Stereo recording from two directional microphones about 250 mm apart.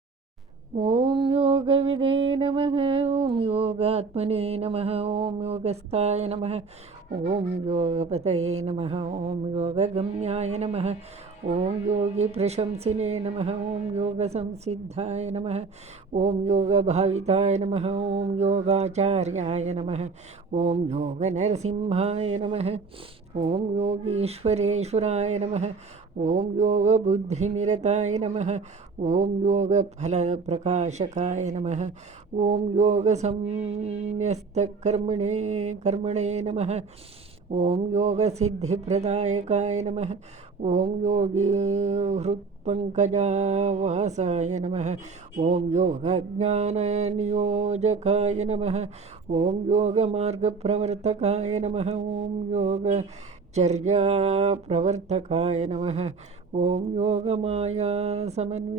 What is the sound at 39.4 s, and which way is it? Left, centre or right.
Mantra, right.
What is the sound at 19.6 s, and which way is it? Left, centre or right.
Mantra, right.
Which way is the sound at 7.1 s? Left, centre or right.
Right.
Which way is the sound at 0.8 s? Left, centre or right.
Centre.